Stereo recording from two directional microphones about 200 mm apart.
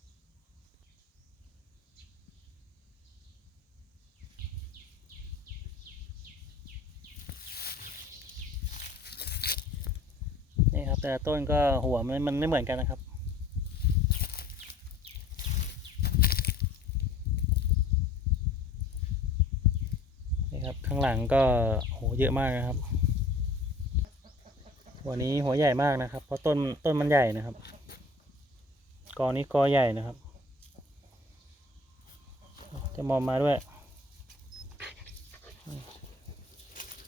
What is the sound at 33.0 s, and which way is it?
Speech, 10° right (ahead or behind).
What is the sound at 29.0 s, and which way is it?
Speech, 10° right (ahead or behind).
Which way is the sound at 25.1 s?
15° right (ahead or behind).